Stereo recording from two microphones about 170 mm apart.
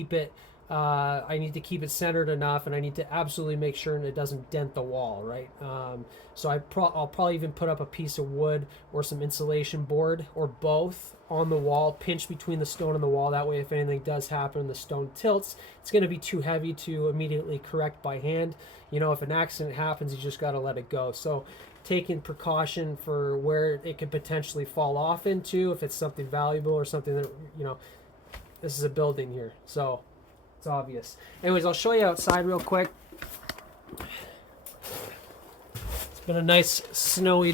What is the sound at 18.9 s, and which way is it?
Speech, 30° left (ahead or behind).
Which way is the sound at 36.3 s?
40° left (ahead or behind).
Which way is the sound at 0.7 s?
30° left (ahead or behind).